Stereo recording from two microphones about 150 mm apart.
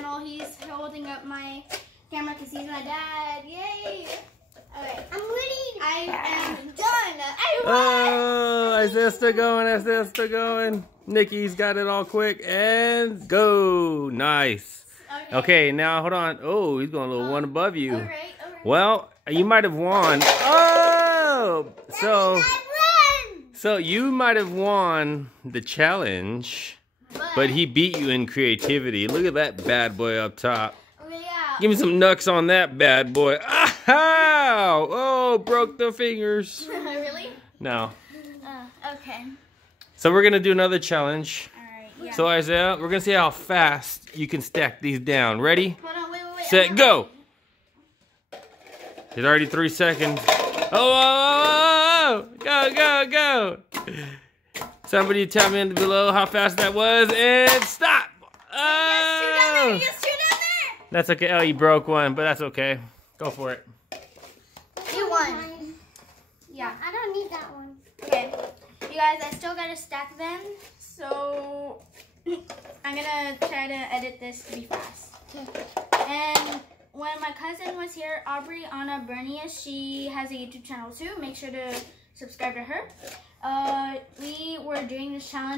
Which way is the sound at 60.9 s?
15° left (ahead or behind).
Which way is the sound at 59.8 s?
65° right (ahead or behind).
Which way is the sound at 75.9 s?
5° right (ahead or behind).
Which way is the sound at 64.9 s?
5° left (ahead or behind).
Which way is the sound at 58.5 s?
Centre (ahead or behind).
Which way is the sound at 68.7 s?
Centre (ahead or behind).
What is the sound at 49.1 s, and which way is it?
Speech, centre (ahead or behind).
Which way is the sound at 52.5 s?
Centre (ahead or behind).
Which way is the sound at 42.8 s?
Centre (ahead or behind).